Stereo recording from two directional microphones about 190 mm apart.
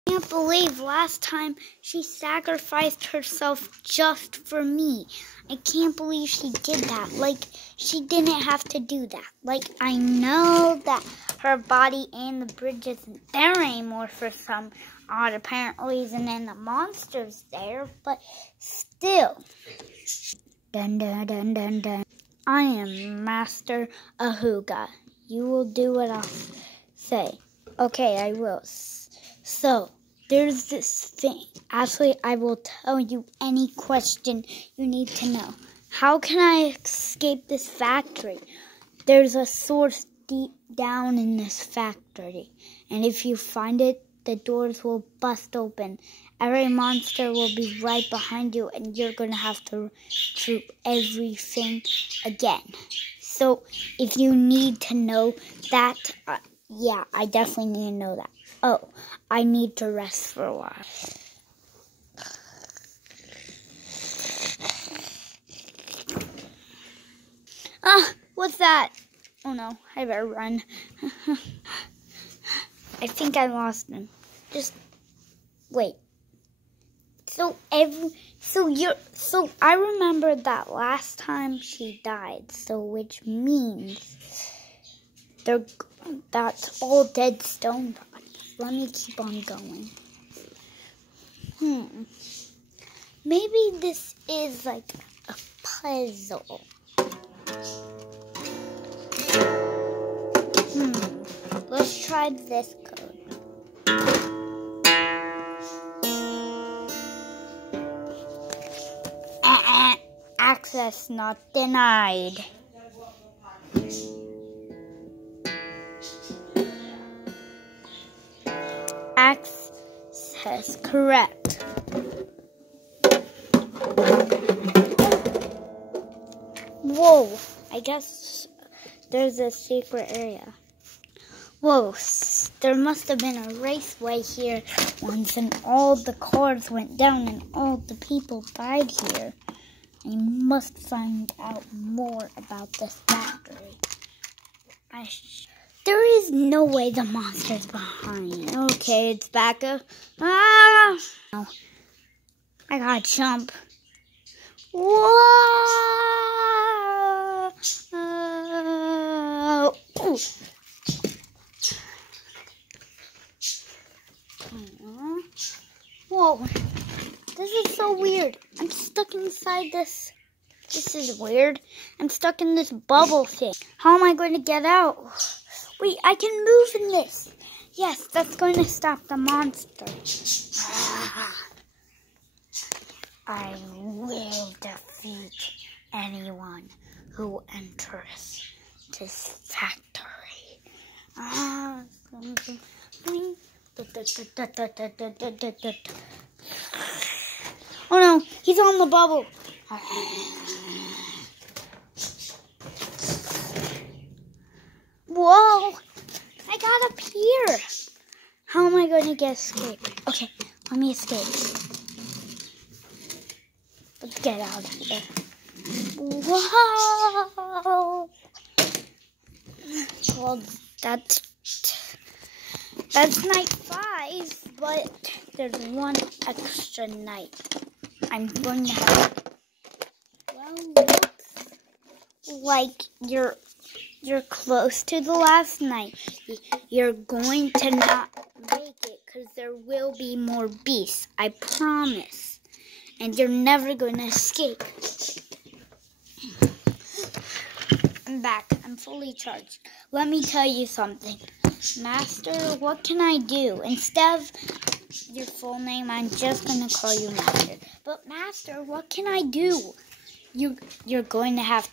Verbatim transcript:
I can't believe last time she sacrificed herself just for me. I can't believe she did that. Like, she didn't have to do that. Like, I know that her body and the bridge isn't there anymore for some odd apparent reason, and the monster's there, but still. Dun dun dun dun dun. I am Master Ahooga. You will do what I'll say. Okay, I will. So, there's this thing. Actually, I will tell you any question you need to know. How can I escape this factory? There's a source deep down in this factory. And if you find it, the doors will bust open. Every monster will be right behind you, and you're going to have to troop everything again. So, if you need to know that, uh, yeah, I definitely need to know that. Oh, I need to rest for a while. Ah, what's that? Oh no, I better run. I think I lost him. Just wait. So every so you're so I remember that last time she died. So which means they're that's all dead stone bodies. Let me keep on going. Hmm. Maybe this is like a puzzle. Hmm. Let's try this code. Uh-uh. Access not denied. Access correct. Whoa, I guess there's a secret area. Whoa, there must have been a raceway here once, and all the cars went down and all the people died here. I must find out more about this factory. I sh there is no way the monster's behind. Okay, it's back up. Ah! Oh, I gotta jump. Whoa! Uh, ooh. Whoa, this is so weird. I'm stuck inside this. This is weird. I'm stuck in this bubble thing. How am I going to get out? Wait, I can move in this. Yes, that's going to stop the monster. I will defeat anyone who enters this factory. Ah, oh no, he's on the bubble. Whoa, I got up here. How am I going to get escape? Okay, let me escape. Let's get out of here. Whoa. Well, that's that's night five, but there's one extra night. I'm going to have. Well, looks like you're you're close to the last night. You're going to not make it because there will be more beasts. I promise. And you're never going to escape. I'm back. I'm fully charged. Let me tell you something. Master, what can I do? Instead of your full name, I'm just going to call you Master. But Master, what can I do? You, you're going to have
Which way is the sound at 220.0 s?
30° right (ahead or behind).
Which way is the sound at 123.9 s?
10° left (ahead or behind).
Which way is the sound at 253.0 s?
10° right (ahead or behind).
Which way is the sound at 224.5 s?
15° right (ahead or behind).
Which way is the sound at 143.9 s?
50° right (ahead or behind).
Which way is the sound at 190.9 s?
15° left (ahead or behind).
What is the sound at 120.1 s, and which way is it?
Speech, centre (ahead or behind).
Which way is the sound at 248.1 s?
Centre (ahead or behind).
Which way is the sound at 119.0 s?
5° left (ahead or behind).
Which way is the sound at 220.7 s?
10° right (ahead or behind).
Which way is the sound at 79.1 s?
20° left (ahead or behind).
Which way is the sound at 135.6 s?
10° left (ahead or behind).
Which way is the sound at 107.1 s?
25° right (ahead or behind).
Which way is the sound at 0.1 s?
5° right (ahead or behind).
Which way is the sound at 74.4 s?
Centre (ahead or behind).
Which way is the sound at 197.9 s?
10° left (ahead or behind).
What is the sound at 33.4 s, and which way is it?
Speech, 20° right (ahead or behind).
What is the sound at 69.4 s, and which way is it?
Speech, centre (ahead or behind).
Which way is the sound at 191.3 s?
5° right (ahead or behind).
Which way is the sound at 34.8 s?
45° right (ahead or behind).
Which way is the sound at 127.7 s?
30° left (ahead or behind).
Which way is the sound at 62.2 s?
Centre (ahead or behind).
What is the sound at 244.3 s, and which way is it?
A woman's voice, 5° right (ahead or behind).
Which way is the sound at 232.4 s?
10° left (ahead or behind).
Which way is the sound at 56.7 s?
15° left (ahead or behind).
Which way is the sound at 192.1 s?
10° right (ahead or behind).